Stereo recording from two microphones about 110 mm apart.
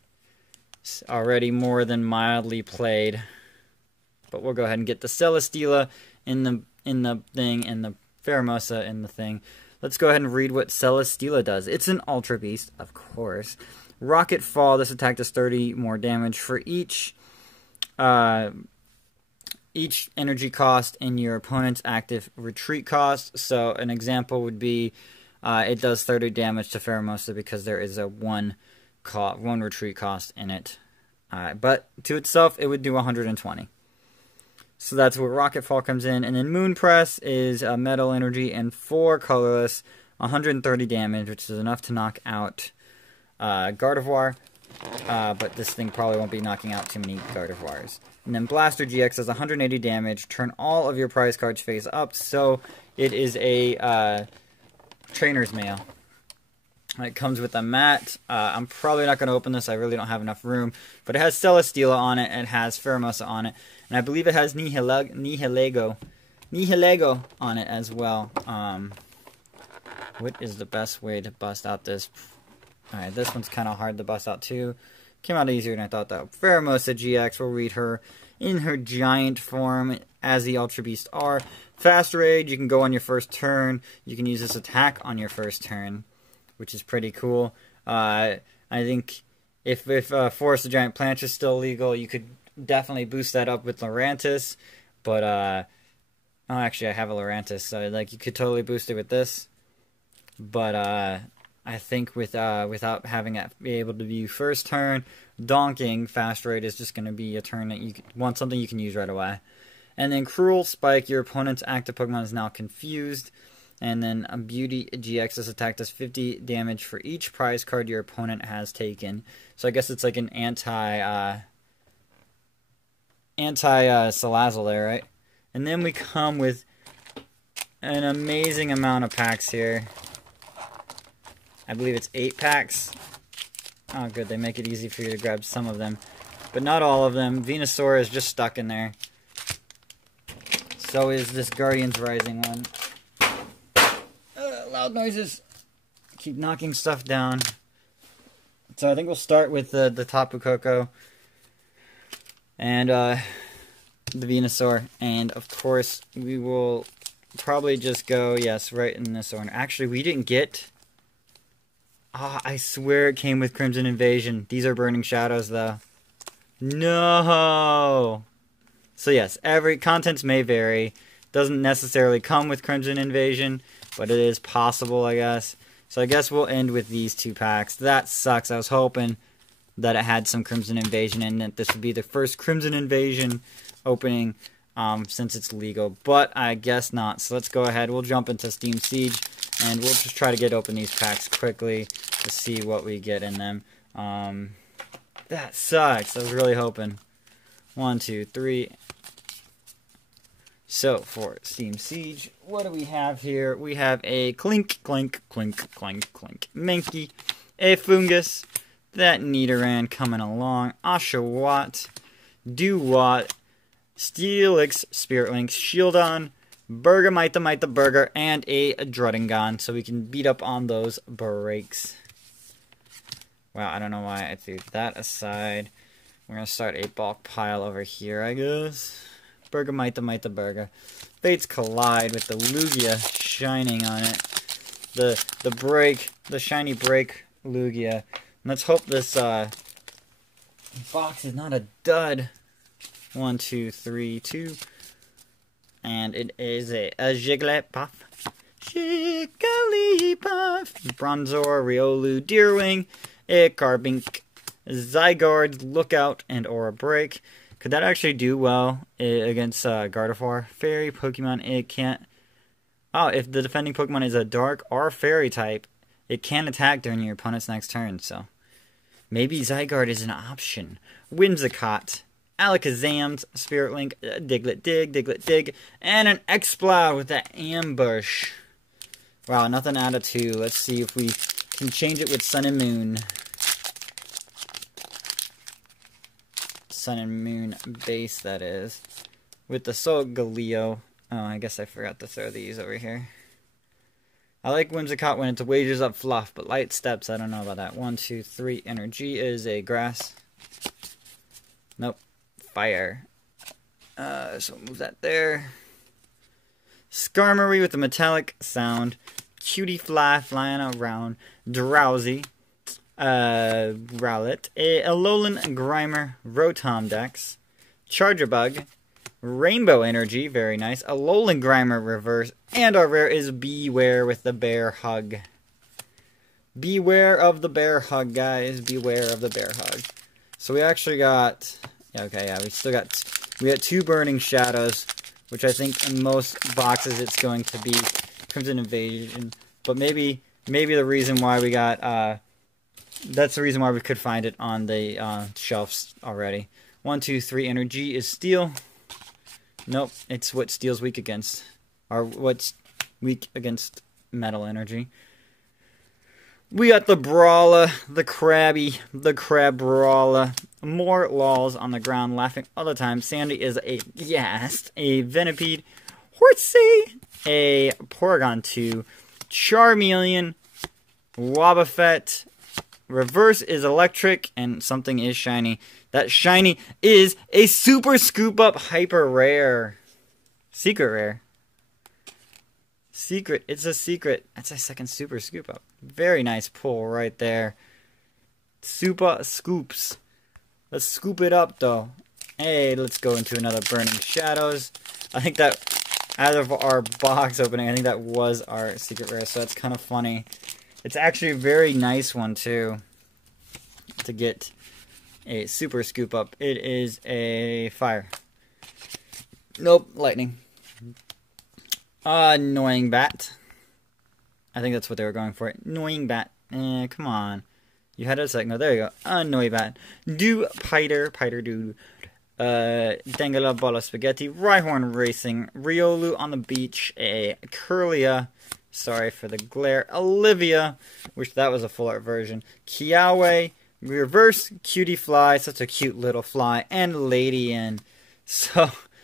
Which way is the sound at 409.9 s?
45° left (ahead or behind).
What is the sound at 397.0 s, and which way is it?
Speech, 20° left (ahead or behind).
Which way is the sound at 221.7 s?
20° right (ahead or behind).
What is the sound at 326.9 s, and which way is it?
Speech, 50° left (ahead or behind).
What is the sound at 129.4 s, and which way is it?
Speech, 15° right (ahead or behind).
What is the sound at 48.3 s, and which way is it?
Speech, 25° left (ahead or behind).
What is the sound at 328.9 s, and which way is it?
Speech, 40° left (ahead or behind).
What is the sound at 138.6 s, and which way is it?
Speech, 15° left (ahead or behind).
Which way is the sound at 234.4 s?
35° right (ahead or behind).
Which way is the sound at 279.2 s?
35° left (ahead or behind).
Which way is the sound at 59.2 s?
5° left (ahead or behind).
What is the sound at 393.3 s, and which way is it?
Speech, 20° left (ahead or behind).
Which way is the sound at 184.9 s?
5° left (ahead or behind).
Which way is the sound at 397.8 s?
40° left (ahead or behind).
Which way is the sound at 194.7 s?
90° right.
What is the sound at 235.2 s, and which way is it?
Speech, 40° right (ahead or behind).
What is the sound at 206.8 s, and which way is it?
Speech, 5° right (ahead or behind).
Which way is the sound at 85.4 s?
25° left (ahead or behind).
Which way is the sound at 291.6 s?
5° right (ahead or behind).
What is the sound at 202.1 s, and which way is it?
Speech, 40° right (ahead or behind).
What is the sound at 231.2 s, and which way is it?
Speech, 25° left (ahead or behind).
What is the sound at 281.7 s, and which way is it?
Speech, 50° left (ahead or behind).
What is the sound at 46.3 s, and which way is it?
Speech, 20° left (ahead or behind).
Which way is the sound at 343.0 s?
40° right (ahead or behind).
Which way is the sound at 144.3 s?
90° right.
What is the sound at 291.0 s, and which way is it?
Speech, 20° right (ahead or behind).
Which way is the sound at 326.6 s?
40° left (ahead or behind).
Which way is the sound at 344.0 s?
Centre (ahead or behind).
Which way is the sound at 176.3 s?
20° left (ahead or behind).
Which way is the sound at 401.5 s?
30° right (ahead or behind).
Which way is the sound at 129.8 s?
40° right (ahead or behind).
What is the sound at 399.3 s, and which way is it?
Speech, 65° left (ahead or behind).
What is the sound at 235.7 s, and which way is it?
Speech, 15° left (ahead or behind).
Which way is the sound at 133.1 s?
15° right (ahead or behind).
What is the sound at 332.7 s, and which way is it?
Speech, 25° left (ahead or behind).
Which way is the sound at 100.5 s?
10° left (ahead or behind).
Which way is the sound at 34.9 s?
20° left (ahead or behind).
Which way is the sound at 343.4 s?
20° right (ahead or behind).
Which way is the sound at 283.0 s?
30° right (ahead or behind).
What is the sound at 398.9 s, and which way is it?
Speech, 25° left (ahead or behind).